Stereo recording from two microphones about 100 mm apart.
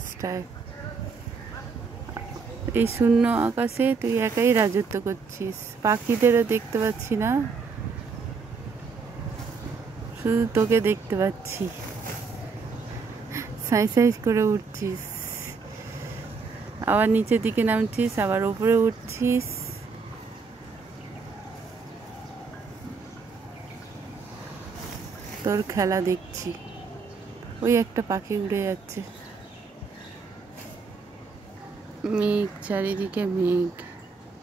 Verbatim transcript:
এই শূন্য আকাশে তুই একাই রাজত্ব করছিস, পাখিদেরও দেখতে পাচ্ছি না, শুধু তোকে দেখতে পাচ্ছি, সাই সাইজ করে উঠছিস, আবার নিচের দিকে নামছিস, আবার উপরে উঠছিস। তোর খেলা দেখছি। ওই একটা পাখি উড়ে যাচ্ছে, মেঘ, চারিদিকে মেঘ।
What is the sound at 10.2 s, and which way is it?
Speech, 25° right (ahead or behind).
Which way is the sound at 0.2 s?
30° right (ahead or behind).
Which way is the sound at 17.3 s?
20° right (ahead or behind).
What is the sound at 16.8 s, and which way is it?
Speech, 20° right (ahead or behind).